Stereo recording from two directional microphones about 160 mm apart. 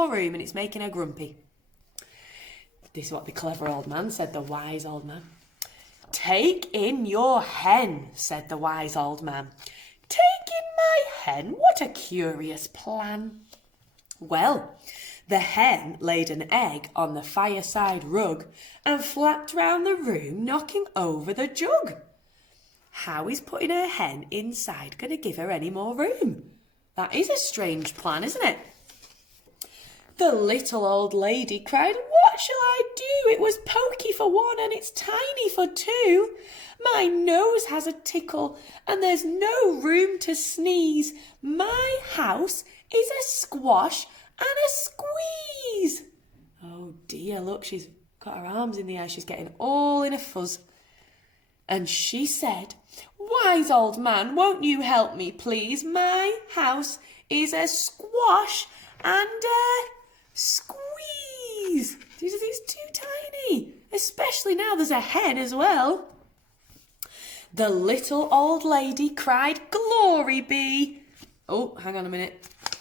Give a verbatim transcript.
room and it's making her grumpy. This is what the clever old man said, the wise old man. Take in your hen, said the wise old man. Take in my hen? What a curious plan. Well, the hen laid an egg on the fireside rug and flapped round the room, knocking over the jug. How is putting her hen inside going to give her any more room? That is a strange plan, isn't it? The little old lady cried, What shall I do? It was pokey for one and it's tiny for two. My nose has a tickle and there's no room to sneeze. My house is a squash and a squeeze. Oh dear, look, she's got her arms in the air. She's getting all in a fuzz. And she said, Wise old man, won't you help me, please? My house is a squash and a squeeze. It's too tiny, especially now there's a hen as well. The little old lady cried, Glory be. Oh, hang on a minute.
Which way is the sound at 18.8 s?
30° right (ahead or behind).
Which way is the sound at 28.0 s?
15° right (ahead or behind).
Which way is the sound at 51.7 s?
25° right (ahead or behind).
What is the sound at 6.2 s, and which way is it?
Speech, 30° right (ahead or behind).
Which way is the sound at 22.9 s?
20° right (ahead or behind).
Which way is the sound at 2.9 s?
35° right (ahead or behind).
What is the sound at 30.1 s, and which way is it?
A woman's voice, 30° right (ahead or behind).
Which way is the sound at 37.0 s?
30° right (ahead or behind).